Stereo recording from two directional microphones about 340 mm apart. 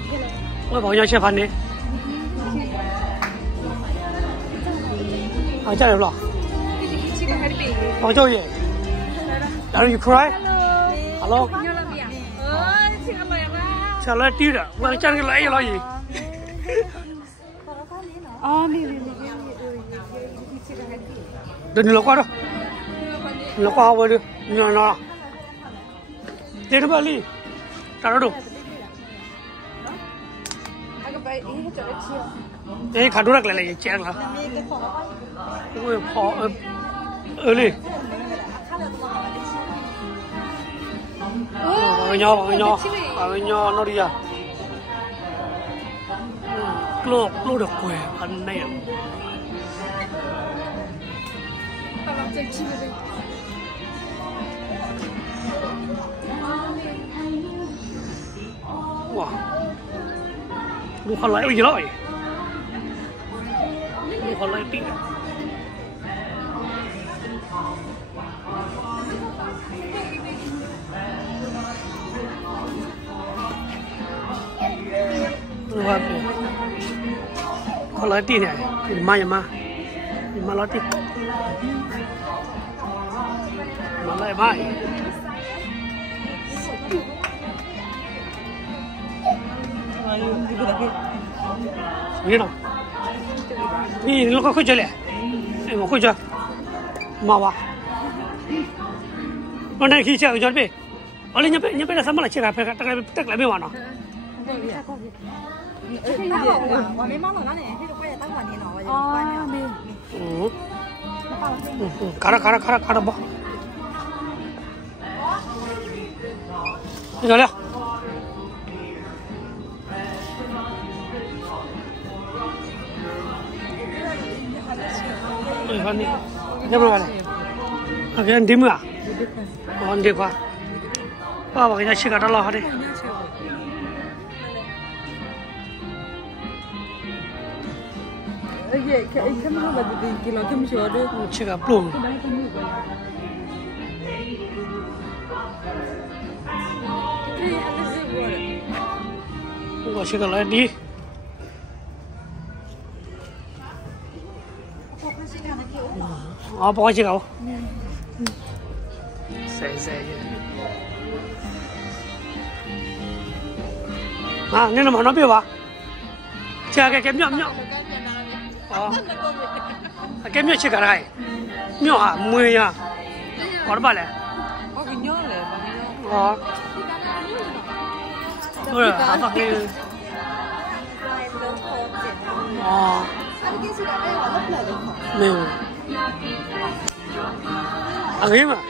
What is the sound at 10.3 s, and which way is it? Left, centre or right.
Cat, right.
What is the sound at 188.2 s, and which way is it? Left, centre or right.
Speech, centre.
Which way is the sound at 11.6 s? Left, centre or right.
Right.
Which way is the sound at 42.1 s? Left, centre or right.
Centre.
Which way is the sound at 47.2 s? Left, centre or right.
Centre.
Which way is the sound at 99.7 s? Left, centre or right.
Centre.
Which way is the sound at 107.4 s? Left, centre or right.
Right.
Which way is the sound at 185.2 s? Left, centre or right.
Centre.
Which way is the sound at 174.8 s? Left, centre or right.
Right.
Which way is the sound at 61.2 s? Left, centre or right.
Centre.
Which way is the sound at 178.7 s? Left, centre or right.
Centre.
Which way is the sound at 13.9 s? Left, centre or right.
Centre.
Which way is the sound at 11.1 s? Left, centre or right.
Centre.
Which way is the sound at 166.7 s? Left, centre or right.
Centre.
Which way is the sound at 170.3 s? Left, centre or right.
Centre.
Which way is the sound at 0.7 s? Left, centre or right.
Centre.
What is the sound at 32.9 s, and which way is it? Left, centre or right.
Speech, centre.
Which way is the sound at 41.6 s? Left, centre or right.
Right.